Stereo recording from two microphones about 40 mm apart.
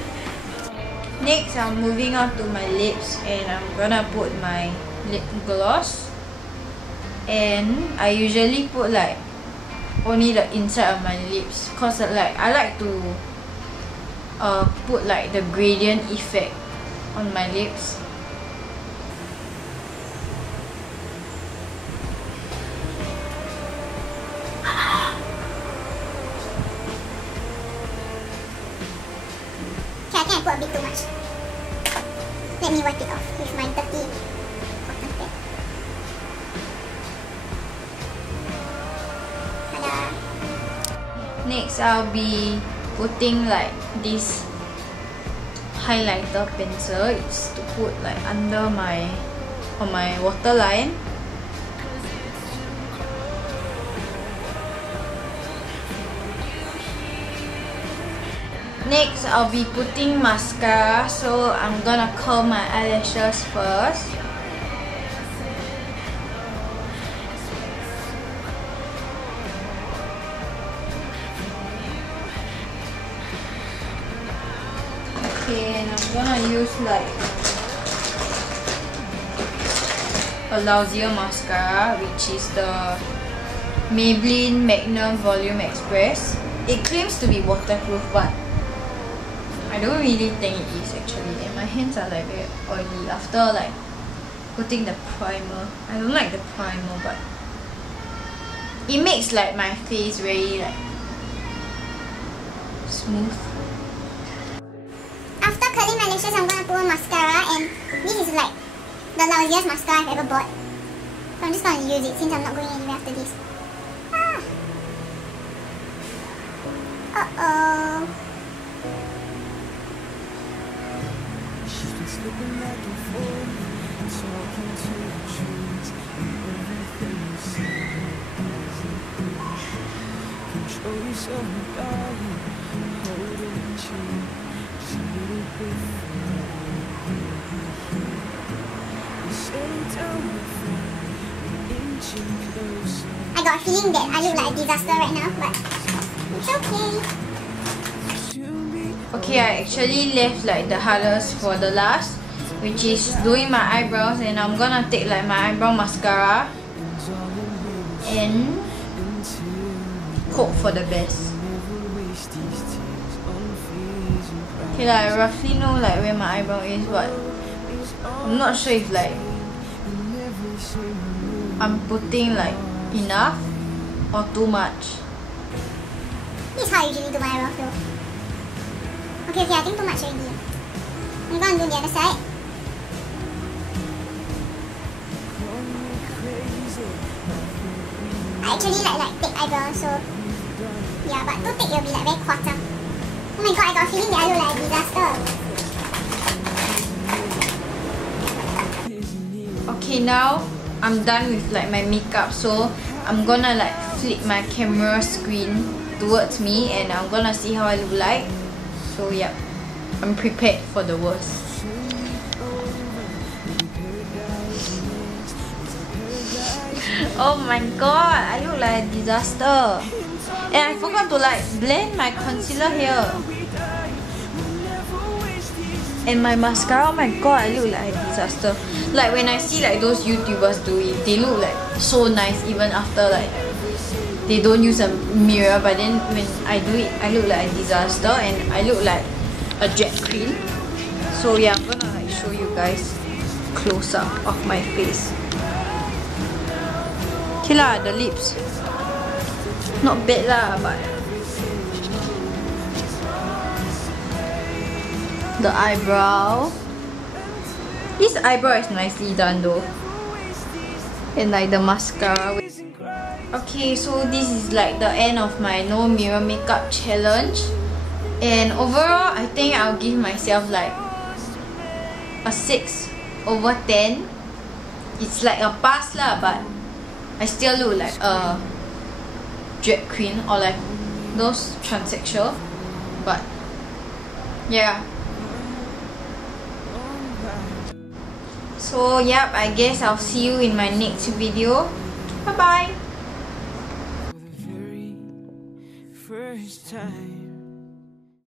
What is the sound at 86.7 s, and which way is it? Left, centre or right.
Speech, left.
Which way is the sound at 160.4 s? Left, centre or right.
Left.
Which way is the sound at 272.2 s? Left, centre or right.
Centre.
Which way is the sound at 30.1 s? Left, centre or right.
Centre.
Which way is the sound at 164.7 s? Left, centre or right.
Left.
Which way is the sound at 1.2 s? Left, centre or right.
Left.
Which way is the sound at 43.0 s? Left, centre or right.
Centre.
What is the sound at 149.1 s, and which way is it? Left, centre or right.
A woman's voice, centre.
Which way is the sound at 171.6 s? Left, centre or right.
Left.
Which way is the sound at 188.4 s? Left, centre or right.
Centre.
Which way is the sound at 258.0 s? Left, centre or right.
Left.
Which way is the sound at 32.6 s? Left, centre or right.
Centre.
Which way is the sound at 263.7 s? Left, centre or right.
Left.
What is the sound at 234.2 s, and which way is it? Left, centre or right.
A woman's voice, centre.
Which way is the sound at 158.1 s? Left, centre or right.
Centre.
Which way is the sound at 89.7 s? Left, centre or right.
Centre.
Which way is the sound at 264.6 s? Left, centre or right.
Centre.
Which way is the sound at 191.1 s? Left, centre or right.
Centre.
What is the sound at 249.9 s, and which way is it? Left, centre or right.
A woman's voice, centre.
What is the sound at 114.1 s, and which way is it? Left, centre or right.
Cat, centre.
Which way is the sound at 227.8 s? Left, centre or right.
Centre.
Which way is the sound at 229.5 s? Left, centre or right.
Centre.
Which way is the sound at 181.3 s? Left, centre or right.
Centre.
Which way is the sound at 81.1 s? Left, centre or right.
Centre.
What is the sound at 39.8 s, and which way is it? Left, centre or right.
Music, centre.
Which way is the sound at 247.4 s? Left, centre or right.
Left.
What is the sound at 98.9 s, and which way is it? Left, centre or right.
A woman's voice, centre.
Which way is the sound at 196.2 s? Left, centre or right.
Centre.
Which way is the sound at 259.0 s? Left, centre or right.
Left.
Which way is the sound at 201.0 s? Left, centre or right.
Centre.